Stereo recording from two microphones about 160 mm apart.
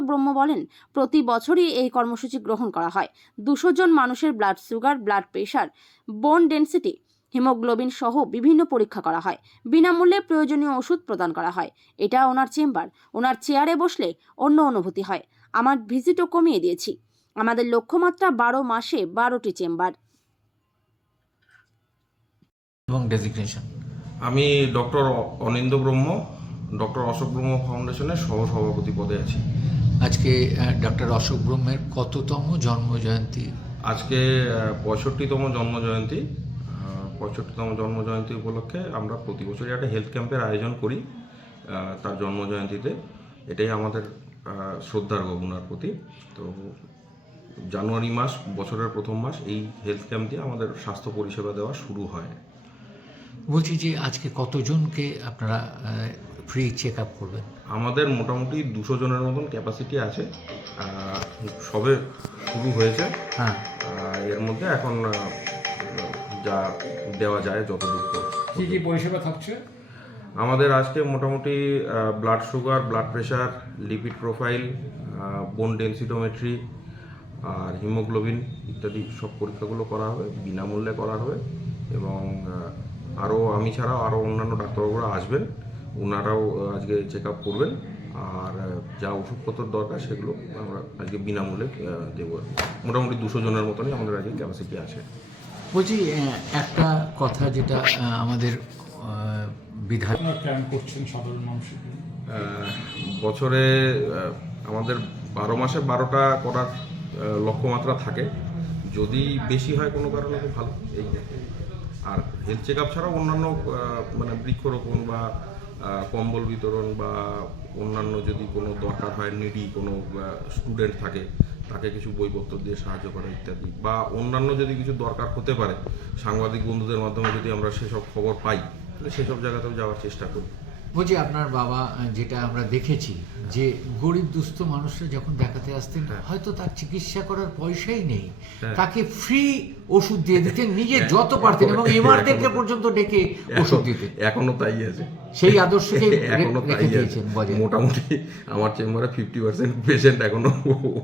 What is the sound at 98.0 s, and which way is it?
A man's voice, 5° right (ahead or behind).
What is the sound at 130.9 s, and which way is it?
A man's voice, 35° right (ahead or behind).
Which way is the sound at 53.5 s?
10° right (ahead or behind).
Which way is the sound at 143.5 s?
Centre (ahead or behind).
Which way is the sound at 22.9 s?
5° right (ahead or behind).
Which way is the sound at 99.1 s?
10° right (ahead or behind).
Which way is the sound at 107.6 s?
10° right (ahead or behind).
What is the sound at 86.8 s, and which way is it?
A man's voice, 5° right (ahead or behind).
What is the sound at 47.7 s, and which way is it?
Speech, 5° right (ahead or behind).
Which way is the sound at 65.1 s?
15° right (ahead or behind).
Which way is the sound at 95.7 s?
5° right (ahead or behind).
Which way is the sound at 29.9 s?
5° right (ahead or behind).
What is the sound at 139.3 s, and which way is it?
A man's voice, 35° right (ahead or behind).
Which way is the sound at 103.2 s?
Centre (ahead or behind).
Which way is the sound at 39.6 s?
5° right (ahead or behind).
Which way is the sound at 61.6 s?
5° left (ahead or behind).